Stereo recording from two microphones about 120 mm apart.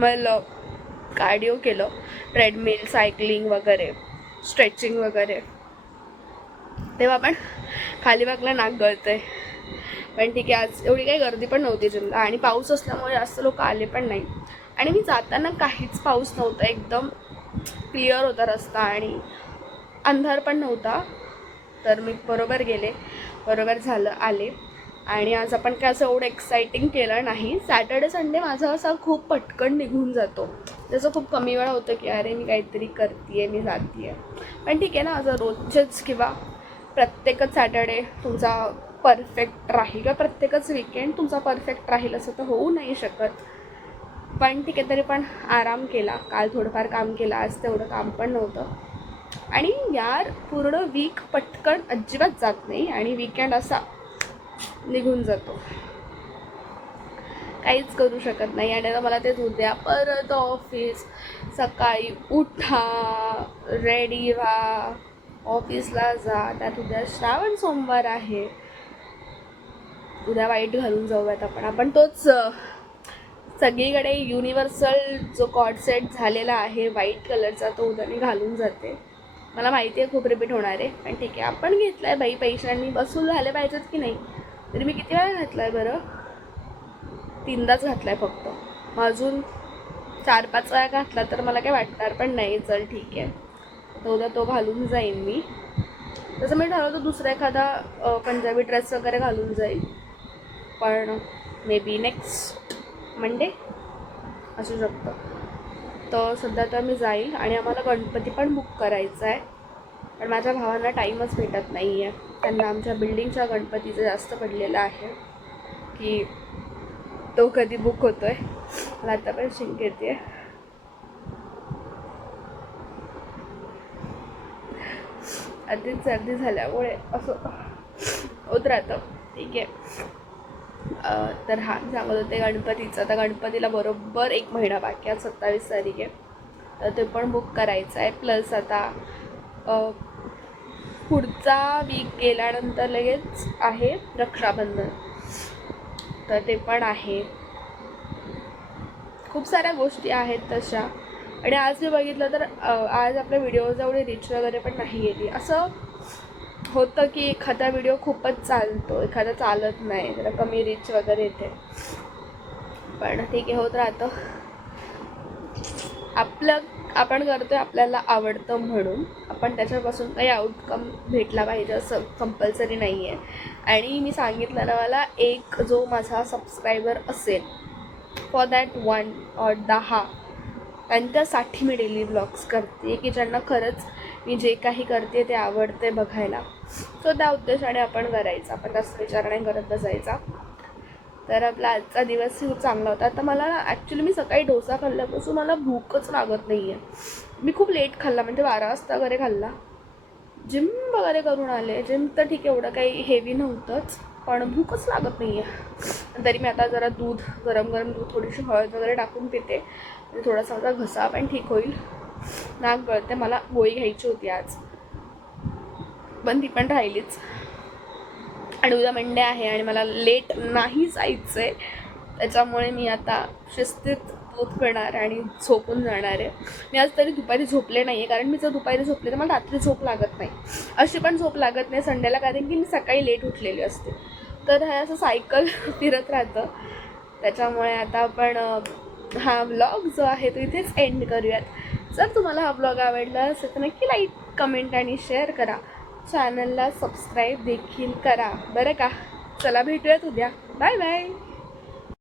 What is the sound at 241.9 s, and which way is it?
A woman's voice, 25° left (ahead or behind).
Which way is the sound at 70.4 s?
20° left (ahead or behind).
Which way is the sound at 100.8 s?
15° left (ahead or behind).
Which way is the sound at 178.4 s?
20° left (ahead or behind).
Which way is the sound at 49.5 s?
20° left (ahead or behind).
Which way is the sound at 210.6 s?
20° left (ahead or behind).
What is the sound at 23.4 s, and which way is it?
A woman's voice, 15° left (ahead or behind).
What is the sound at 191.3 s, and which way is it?
A woman's voice, 15° left (ahead or behind).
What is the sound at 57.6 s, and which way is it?
A woman's voice, 20° left (ahead or behind).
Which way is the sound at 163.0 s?
20° left (ahead or behind).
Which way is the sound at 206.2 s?
15° left (ahead or behind).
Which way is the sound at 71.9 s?
30° left (ahead or behind).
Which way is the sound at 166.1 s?
20° left (ahead or behind).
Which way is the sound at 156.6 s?
20° left (ahead or behind).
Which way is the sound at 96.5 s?
20° left (ahead or behind).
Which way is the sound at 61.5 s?
20° left (ahead or behind).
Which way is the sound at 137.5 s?
15° left (ahead or behind).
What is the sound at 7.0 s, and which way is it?
A woman's voice, 15° left (ahead or behind).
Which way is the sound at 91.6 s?
15° left (ahead or behind).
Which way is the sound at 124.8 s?
15° left (ahead or behind).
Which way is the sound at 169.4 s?
15° left (ahead or behind).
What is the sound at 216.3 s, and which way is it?
A woman's voice, 10° left (ahead or behind).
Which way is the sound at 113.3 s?
20° left (ahead or behind).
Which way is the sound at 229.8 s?
20° left (ahead or behind).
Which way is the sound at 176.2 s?
15° left (ahead or behind).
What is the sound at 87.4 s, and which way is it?
Speech, 20° left (ahead or behind).